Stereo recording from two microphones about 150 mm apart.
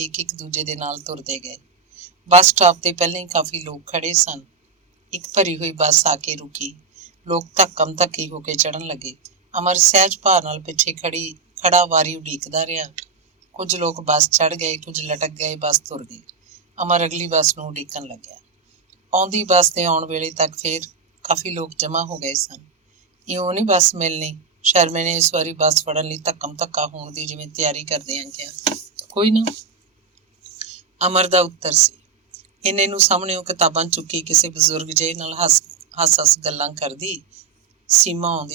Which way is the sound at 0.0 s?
50° right (ahead or behind).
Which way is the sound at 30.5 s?
45° right (ahead or behind).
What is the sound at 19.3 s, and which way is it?
Speech, 50° right (ahead or behind).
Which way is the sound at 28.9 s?
35° right (ahead or behind).